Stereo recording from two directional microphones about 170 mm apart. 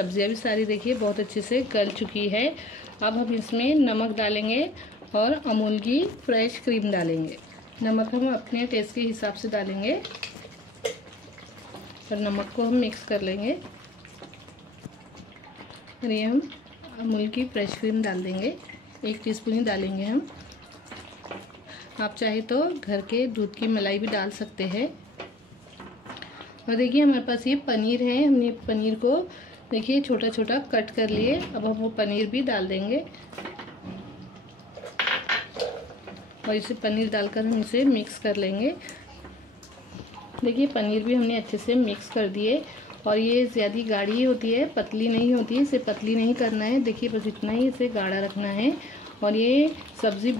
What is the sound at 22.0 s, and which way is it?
A woman's voice, 60° left (ahead or behind).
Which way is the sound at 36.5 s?
55° left (ahead or behind).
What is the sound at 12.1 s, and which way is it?
Speech, 50° left (ahead or behind).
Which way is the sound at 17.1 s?
55° left (ahead or behind).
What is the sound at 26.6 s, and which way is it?
A woman's voice, 55° left (ahead or behind).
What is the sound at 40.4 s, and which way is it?
Speech, 40° left (ahead or behind).